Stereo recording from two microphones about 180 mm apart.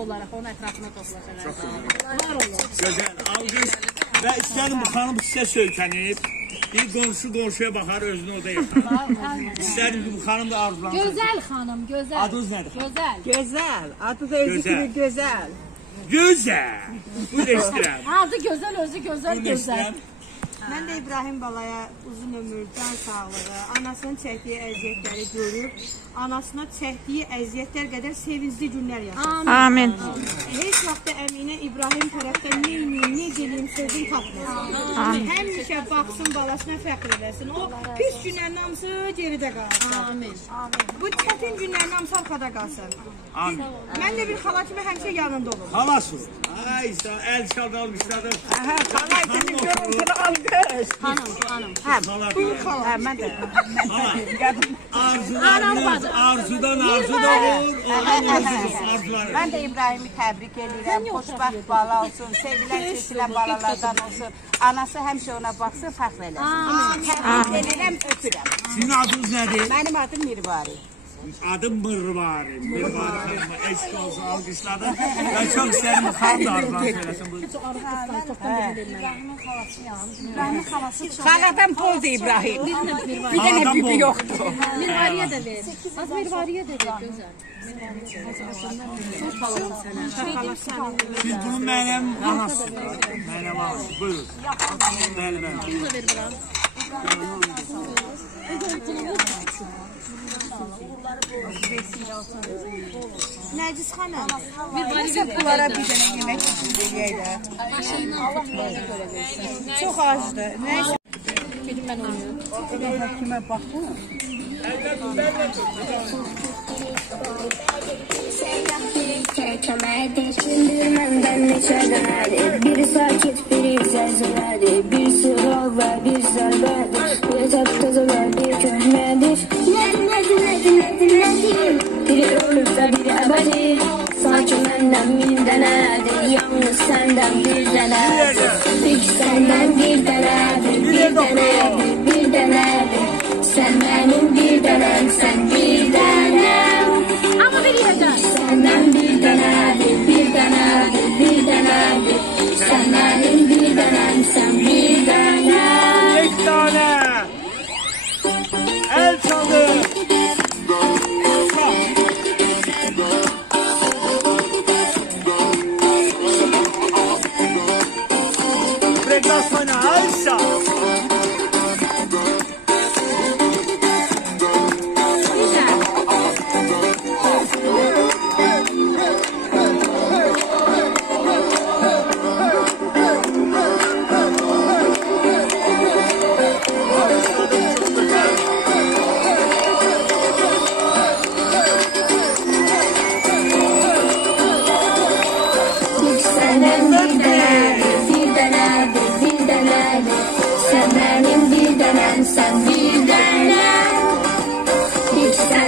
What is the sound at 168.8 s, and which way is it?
Music, 25° left (ahead or behind).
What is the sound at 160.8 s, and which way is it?
Music, 35° left (ahead or behind).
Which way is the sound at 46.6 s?
45° left (ahead or behind).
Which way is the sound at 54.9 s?
65° left (ahead or behind).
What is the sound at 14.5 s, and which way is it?
Speech, 55° left (ahead or behind).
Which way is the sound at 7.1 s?
55° left (ahead or behind).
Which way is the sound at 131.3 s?
35° left (ahead or behind).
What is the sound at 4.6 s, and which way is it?
Speech, 20° left (ahead or behind).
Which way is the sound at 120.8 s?
50° left (ahead or behind).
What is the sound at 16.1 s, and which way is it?
A man's voice, 70° left (ahead or behind).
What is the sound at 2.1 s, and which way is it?
Speech, 90° left.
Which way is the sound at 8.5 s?
5° left (ahead or behind).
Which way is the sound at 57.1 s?
Centre (ahead or behind).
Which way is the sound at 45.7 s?
20° left (ahead or behind).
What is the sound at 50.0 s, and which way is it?
Speech, 15° right (ahead or behind).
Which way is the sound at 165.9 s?
55° left (ahead or behind).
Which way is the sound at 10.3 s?
35° left (ahead or behind).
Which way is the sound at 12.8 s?
30° right (ahead or behind).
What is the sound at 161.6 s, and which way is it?
Music, 55° left (ahead or behind).